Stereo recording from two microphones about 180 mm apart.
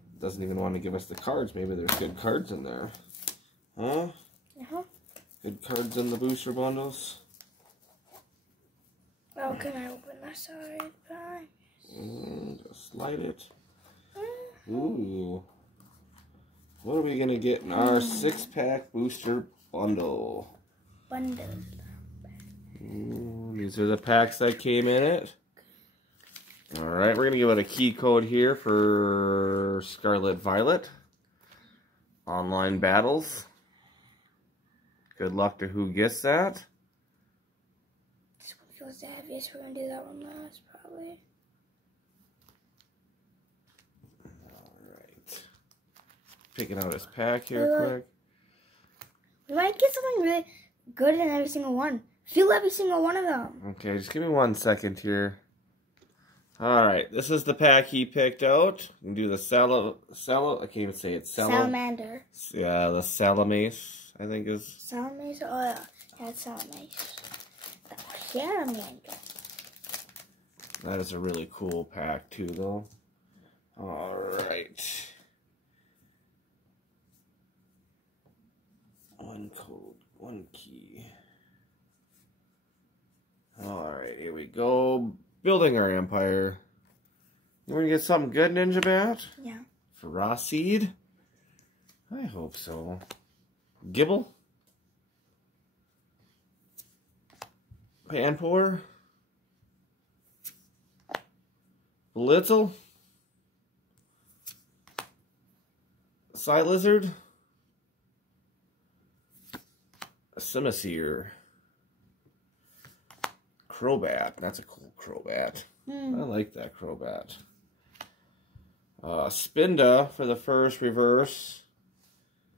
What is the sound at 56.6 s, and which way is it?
Speech, 30° left (ahead or behind).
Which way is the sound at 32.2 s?
20° left (ahead or behind).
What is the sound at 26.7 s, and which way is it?
Speech, 35° left (ahead or behind).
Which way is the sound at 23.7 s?
25° left (ahead or behind).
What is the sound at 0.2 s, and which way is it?
Speech, 30° left (ahead or behind).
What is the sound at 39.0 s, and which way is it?
Speech, 20° right (ahead or behind).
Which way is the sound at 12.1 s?
25° left (ahead or behind).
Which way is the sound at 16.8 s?
30° left (ahead or behind).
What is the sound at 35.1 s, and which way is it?
Speech, 20° left (ahead or behind).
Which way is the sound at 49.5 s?
10° right (ahead or behind).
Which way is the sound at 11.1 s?
5° right (ahead or behind).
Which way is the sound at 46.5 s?
30° left (ahead or behind).